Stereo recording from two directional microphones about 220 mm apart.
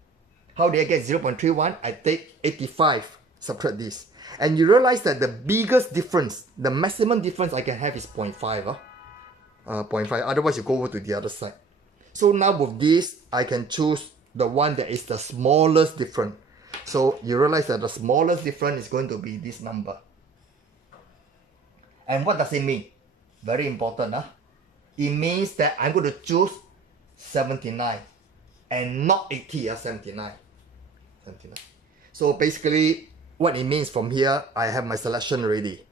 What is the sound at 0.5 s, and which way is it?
Speech, 35° right (ahead or behind).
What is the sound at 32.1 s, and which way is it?
Speech, 40° right (ahead or behind).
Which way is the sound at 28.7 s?
35° right (ahead or behind).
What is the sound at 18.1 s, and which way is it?
Speech, 35° right (ahead or behind).